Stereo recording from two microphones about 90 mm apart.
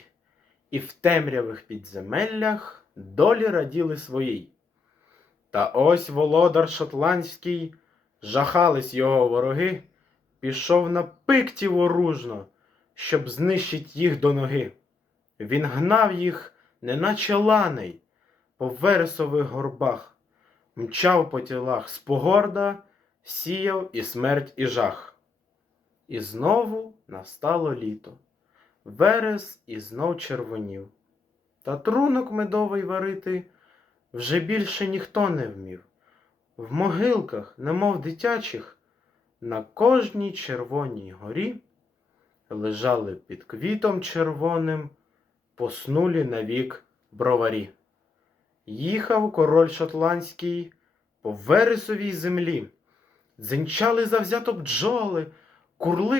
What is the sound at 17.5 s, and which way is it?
Speech, 5° right (ahead or behind).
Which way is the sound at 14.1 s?
10° right (ahead or behind).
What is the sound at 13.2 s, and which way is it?
Speech, 20° right (ahead or behind).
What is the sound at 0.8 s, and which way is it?
Speech, 20° right (ahead or behind).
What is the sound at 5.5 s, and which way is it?
Speech, 20° right (ahead or behind).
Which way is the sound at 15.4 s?
20° right (ahead or behind).